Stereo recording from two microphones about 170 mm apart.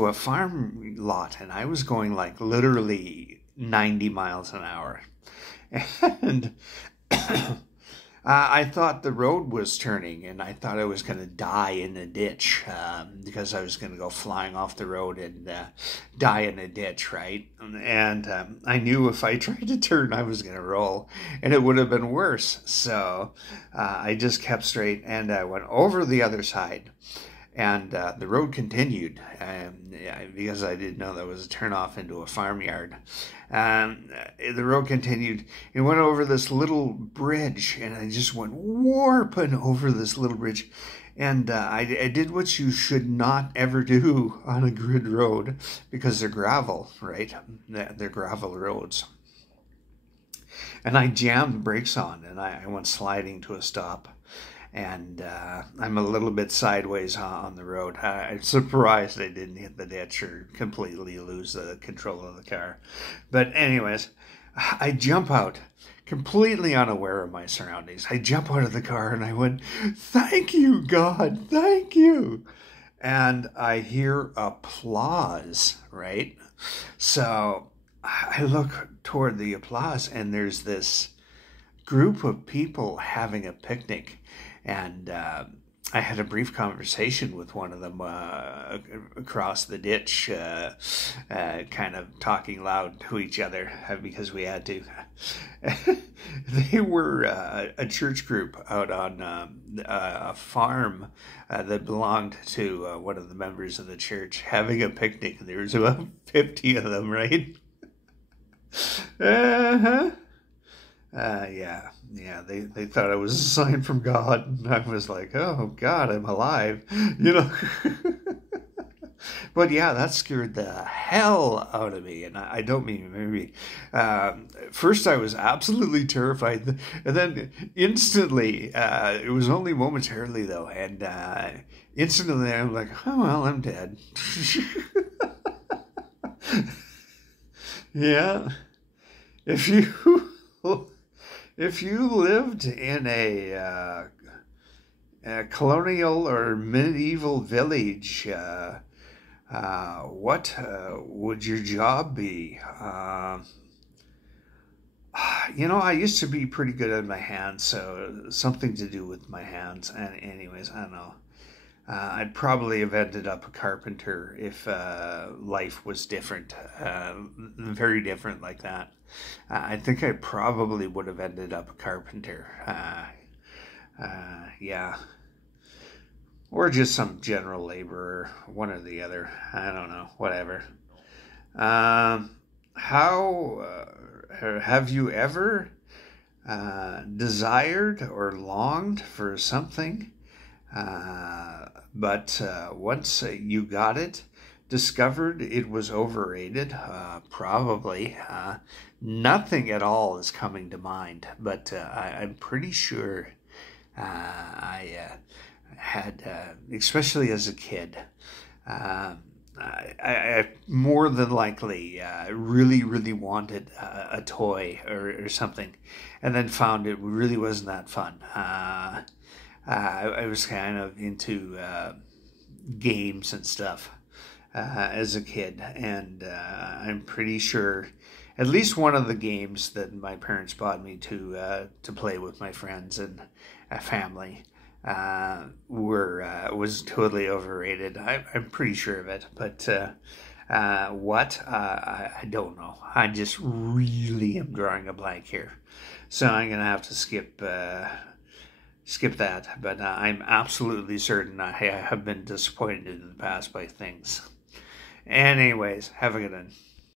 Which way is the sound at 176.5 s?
20° right (ahead or behind).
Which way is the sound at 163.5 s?
15° right (ahead or behind).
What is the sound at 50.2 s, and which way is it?
Speech, 15° right (ahead or behind).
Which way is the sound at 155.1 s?
15° right (ahead or behind).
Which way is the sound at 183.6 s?
20° right (ahead or behind).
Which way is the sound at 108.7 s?
15° right (ahead or behind).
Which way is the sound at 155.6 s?
15° right (ahead or behind).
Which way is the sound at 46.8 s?
15° right (ahead or behind).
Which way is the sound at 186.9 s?
20° right (ahead or behind).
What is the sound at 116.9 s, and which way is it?
Laughter, 15° right (ahead or behind).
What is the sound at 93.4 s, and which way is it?
Speech, 15° right (ahead or behind).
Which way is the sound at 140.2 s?
20° right (ahead or behind).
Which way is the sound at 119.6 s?
15° right (ahead or behind).